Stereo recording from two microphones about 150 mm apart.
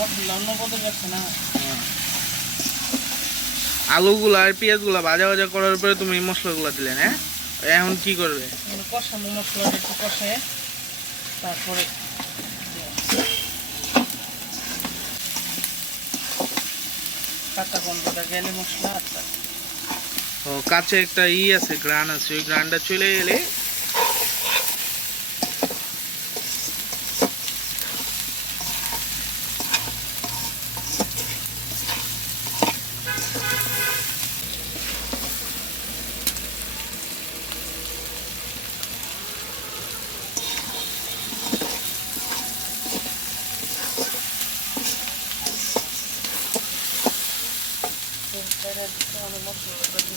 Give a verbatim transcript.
আলুগুলা আর পেঁয়াজগুলা ভাজা ভাজা করার পরে তুমি এই মশলাগুলো দিলে না? এখন কি করবে? কষানো মশলাটা একটু কষায় তারপরে কাঁচা গন্ধটা গেলে মশলা আর ও কাছে একটা ই আছে গ্রান আছে, ওই গ্রানটা চলে গেলে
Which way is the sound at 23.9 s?
30° left (ahead or behind).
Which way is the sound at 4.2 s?
10° left (ahead or behind).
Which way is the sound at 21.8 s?
Centre (ahead or behind).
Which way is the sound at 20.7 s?
10° left (ahead or behind).